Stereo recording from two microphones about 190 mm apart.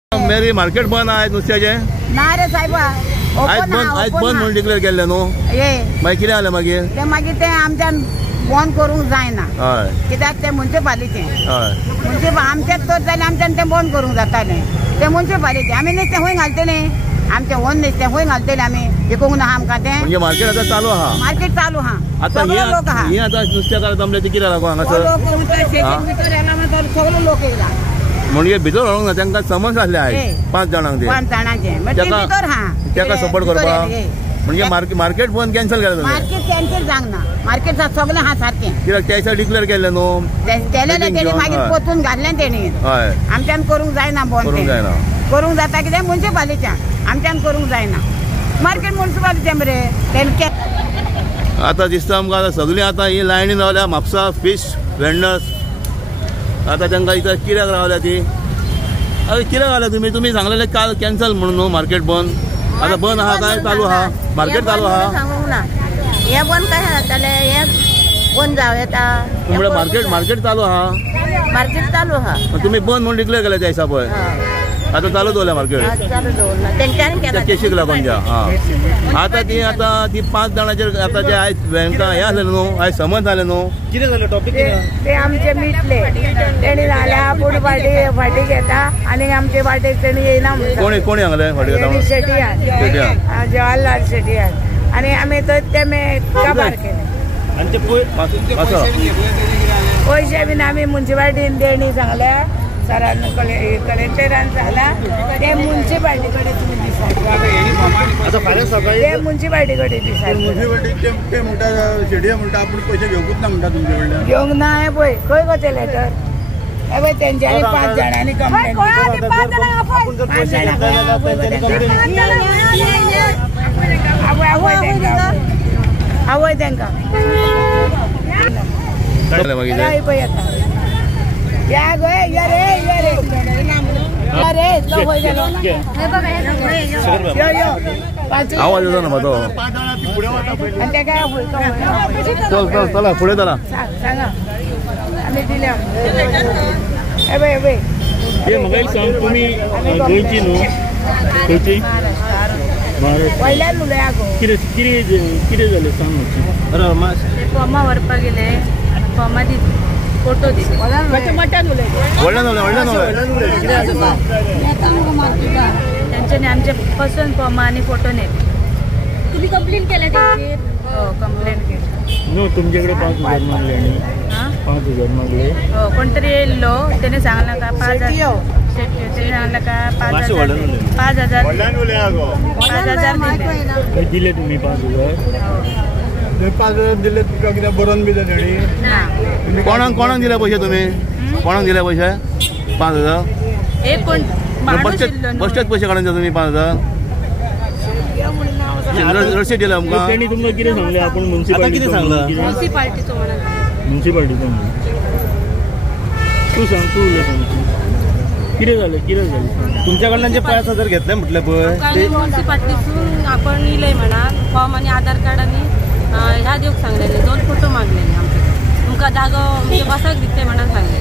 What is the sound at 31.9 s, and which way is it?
Speech, 20° right (ahead or behind).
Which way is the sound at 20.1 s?
20° right (ahead or behind).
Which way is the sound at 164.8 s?
50° left (ahead or behind).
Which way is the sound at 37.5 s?
10° right (ahead or behind).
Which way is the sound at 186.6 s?
60° right (ahead or behind).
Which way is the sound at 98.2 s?
15° right (ahead or behind).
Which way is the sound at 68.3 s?
5° right (ahead or behind).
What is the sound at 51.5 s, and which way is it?
Speech, centre (ahead or behind).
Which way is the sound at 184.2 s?
30° left (ahead or behind).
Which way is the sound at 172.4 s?
30° left (ahead or behind).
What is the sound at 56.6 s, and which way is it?
Speech, 10° right (ahead or behind).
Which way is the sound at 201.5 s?
30° right (ahead or behind).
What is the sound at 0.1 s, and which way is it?
Speech, 5° right (ahead or behind).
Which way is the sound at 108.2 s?
50° right (ahead or behind).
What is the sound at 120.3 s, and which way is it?
Speech, 50° right (ahead or behind).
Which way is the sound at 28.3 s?
5° left (ahead or behind).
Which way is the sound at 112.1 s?
60° right (ahead or behind).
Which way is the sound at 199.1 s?
Centre (ahead or behind).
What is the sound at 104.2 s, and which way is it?
Speech, 50° right (ahead or behind).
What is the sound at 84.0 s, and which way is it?
Speech, 50° right (ahead or behind).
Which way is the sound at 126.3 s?
Centre (ahead or behind).